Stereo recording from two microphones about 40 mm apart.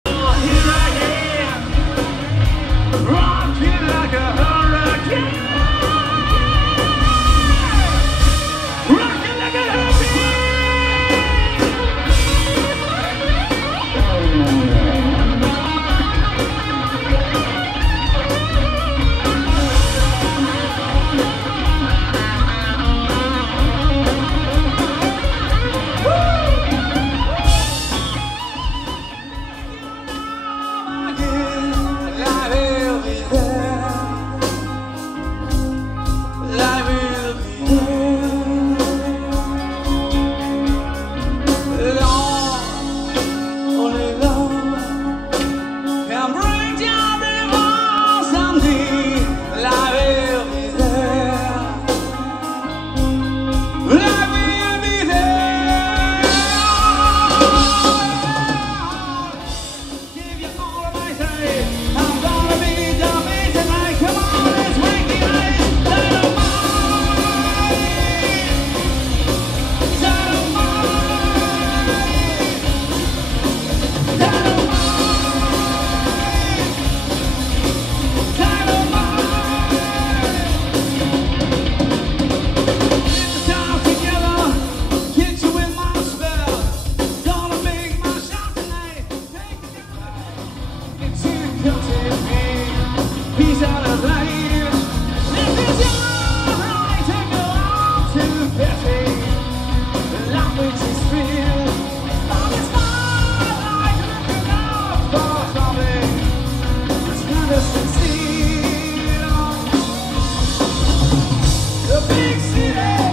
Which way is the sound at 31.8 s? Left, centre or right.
Centre.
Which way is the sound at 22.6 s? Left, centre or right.
Centre.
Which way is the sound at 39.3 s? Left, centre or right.
Centre.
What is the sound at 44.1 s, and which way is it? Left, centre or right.
Music, centre.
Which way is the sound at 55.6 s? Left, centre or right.
Centre.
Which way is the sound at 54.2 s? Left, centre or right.
Centre.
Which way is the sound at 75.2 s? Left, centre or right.
Centre.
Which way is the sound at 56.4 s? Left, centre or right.
Centre.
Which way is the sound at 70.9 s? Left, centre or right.
Centre.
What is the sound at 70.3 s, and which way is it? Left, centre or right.
Music, centre.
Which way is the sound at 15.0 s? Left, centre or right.
Centre.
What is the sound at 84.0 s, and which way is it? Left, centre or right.
Music, centre.